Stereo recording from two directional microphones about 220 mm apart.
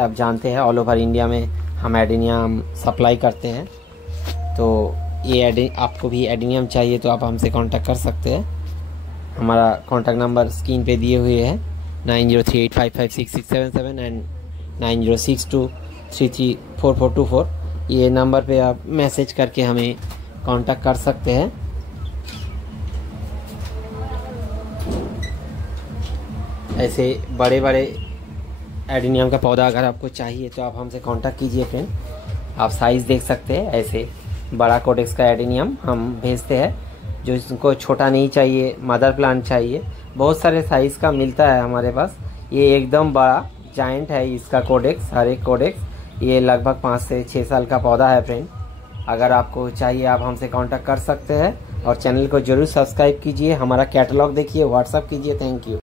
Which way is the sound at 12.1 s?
45° left (ahead or behind).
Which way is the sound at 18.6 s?
25° left (ahead or behind).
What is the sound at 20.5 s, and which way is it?
Speech, 20° left (ahead or behind).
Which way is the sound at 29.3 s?
45° left (ahead or behind).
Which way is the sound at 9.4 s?
10° left (ahead or behind).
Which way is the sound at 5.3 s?
30° left (ahead or behind).